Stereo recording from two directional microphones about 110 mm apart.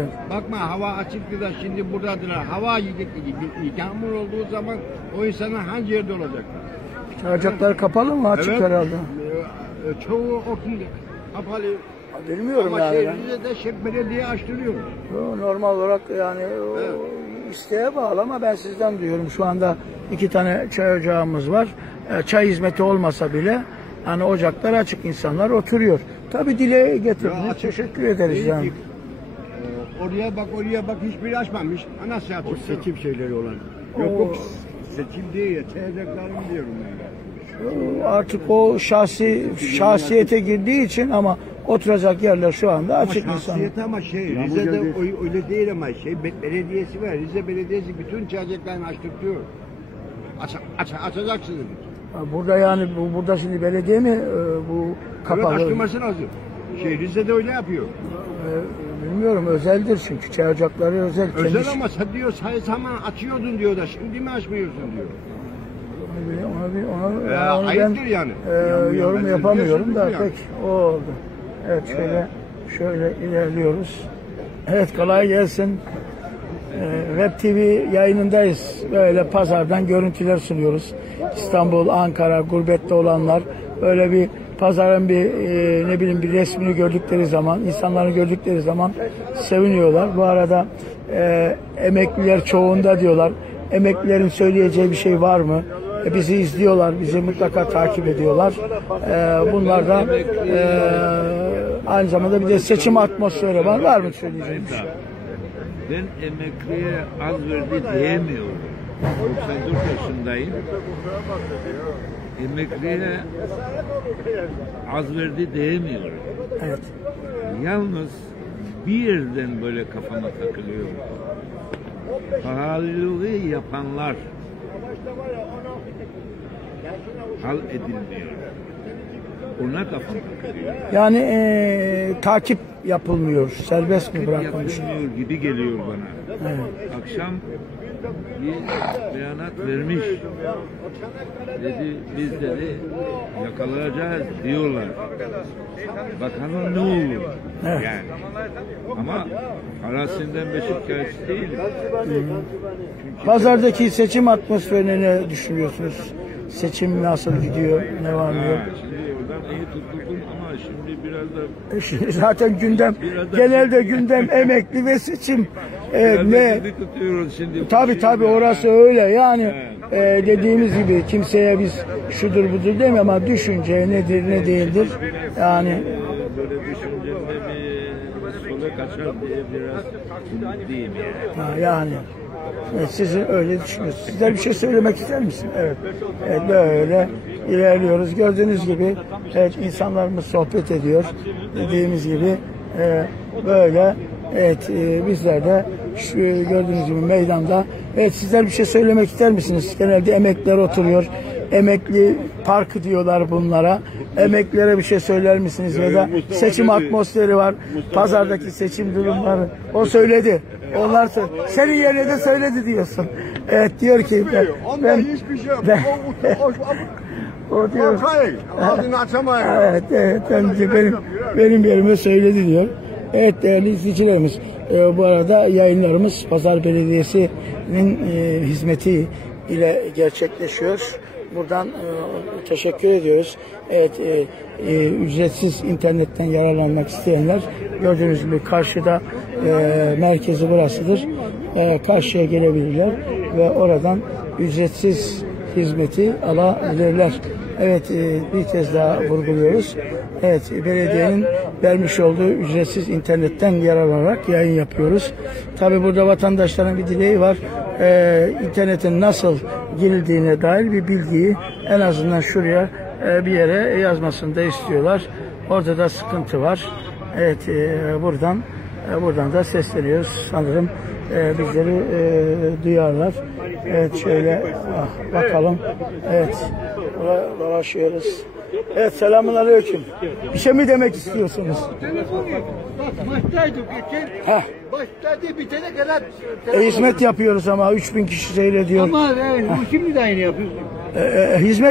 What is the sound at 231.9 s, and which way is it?
Speech, 50° right (ahead or behind).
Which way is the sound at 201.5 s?
60° right (ahead or behind).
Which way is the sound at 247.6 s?
35° right (ahead or behind).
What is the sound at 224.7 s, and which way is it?
A man's voice, 55° right (ahead or behind).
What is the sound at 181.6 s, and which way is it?
A man's voice, 30° right (ahead or behind).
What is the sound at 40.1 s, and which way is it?
A man's voice, 35° right (ahead or behind).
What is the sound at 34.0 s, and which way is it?
A man's voice, 25° right (ahead or behind).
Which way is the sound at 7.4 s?
30° right (ahead or behind).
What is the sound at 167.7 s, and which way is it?
A man's voice, 40° right (ahead or behind).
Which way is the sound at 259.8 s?
30° right (ahead or behind).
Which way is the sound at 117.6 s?
25° right (ahead or behind).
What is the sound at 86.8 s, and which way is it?
A man's voice, 50° right (ahead or behind).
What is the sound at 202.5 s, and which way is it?
A man's voice, 60° right (ahead or behind).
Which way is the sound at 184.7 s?
30° right (ahead or behind).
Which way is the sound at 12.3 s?
35° right (ahead or behind).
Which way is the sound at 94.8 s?
90° right.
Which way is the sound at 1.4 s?
40° right (ahead or behind).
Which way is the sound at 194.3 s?
60° right (ahead or behind).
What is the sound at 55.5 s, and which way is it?
A man's voice, 15° right (ahead or behind).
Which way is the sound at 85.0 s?
55° right (ahead or behind).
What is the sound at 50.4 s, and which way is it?
Speech, 40° right (ahead or behind).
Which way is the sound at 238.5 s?
15° right (ahead or behind).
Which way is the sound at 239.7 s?
60° right (ahead or behind).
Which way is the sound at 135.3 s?
25° right (ahead or behind).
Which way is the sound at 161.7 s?
20° right (ahead or behind).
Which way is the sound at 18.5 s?
50° right (ahead or behind).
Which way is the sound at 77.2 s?
90° right.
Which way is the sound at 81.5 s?
90° right.